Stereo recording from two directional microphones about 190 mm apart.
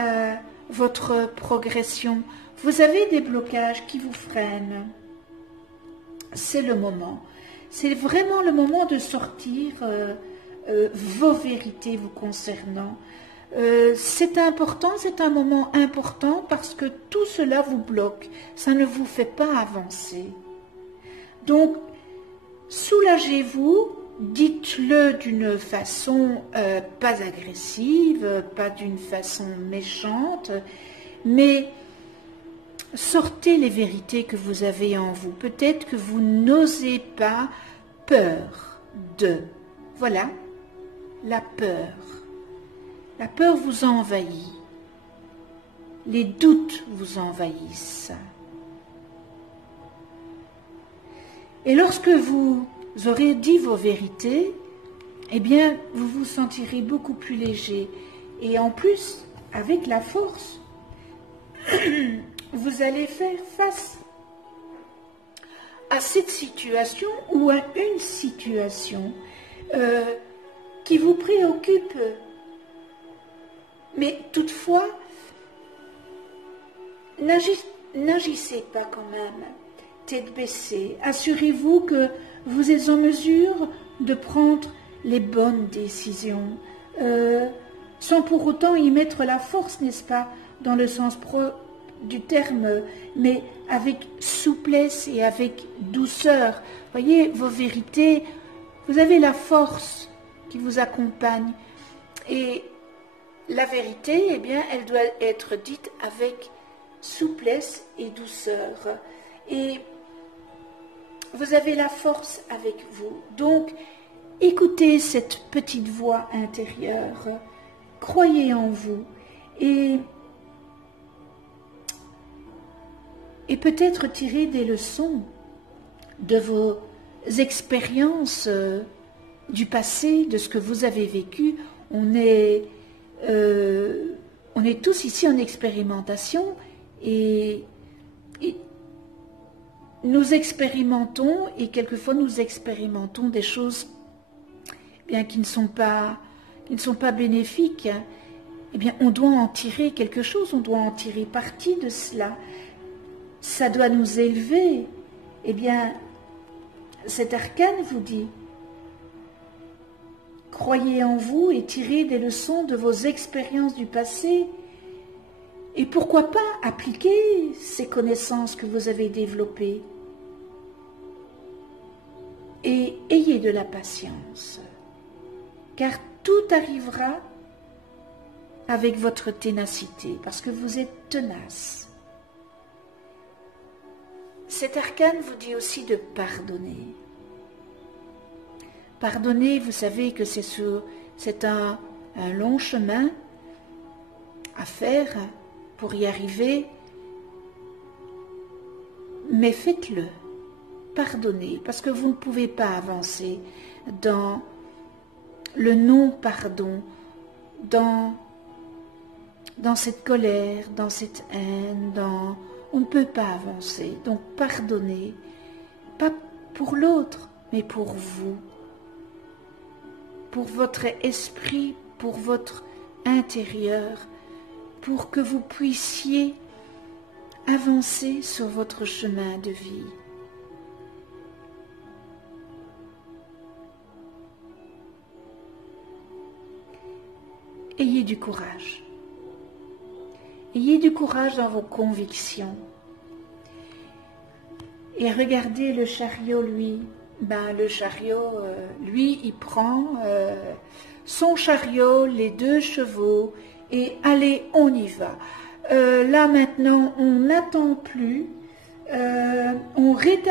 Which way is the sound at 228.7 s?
55° right (ahead or behind).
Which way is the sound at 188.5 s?
45° right (ahead or behind).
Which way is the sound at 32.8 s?
50° right (ahead or behind).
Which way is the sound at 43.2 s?
55° right (ahead or behind).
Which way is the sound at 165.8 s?
50° right (ahead or behind).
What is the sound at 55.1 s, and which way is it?
Speech, 50° right (ahead or behind).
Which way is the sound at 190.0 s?
55° right (ahead or behind).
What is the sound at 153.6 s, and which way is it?
Speech, 50° right (ahead or behind).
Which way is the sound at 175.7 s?
50° right (ahead or behind).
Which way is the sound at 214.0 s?
50° right (ahead or behind).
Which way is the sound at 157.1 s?
45° right (ahead or behind).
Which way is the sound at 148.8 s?
50° right (ahead or behind).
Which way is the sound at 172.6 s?
50° right (ahead or behind).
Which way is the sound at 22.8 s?
50° right (ahead or behind).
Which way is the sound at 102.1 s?
55° right (ahead or behind).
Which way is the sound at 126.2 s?
45° right (ahead or behind).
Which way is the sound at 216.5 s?
55° right (ahead or behind).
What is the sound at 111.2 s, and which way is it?
A woman's voice, 50° right (ahead or behind).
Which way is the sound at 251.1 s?
55° right (ahead or behind).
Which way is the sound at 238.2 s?
50° right (ahead or behind).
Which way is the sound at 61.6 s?
50° right (ahead or behind).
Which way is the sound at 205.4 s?
50° right (ahead or behind).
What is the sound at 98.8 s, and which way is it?
A woman's voice, 50° right (ahead or behind).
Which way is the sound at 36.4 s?
55° right (ahead or behind).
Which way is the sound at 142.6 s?
50° right (ahead or behind).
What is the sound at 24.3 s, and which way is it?
A woman's voice, 50° right (ahead or behind).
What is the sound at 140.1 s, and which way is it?
A woman's voice, 50° right (ahead or behind).